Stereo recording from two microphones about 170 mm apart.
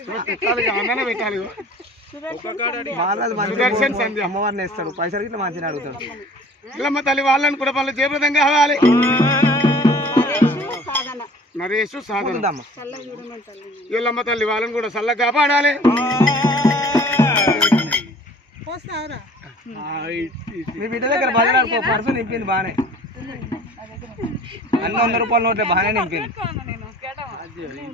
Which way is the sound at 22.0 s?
90° right.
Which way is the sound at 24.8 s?
85° right.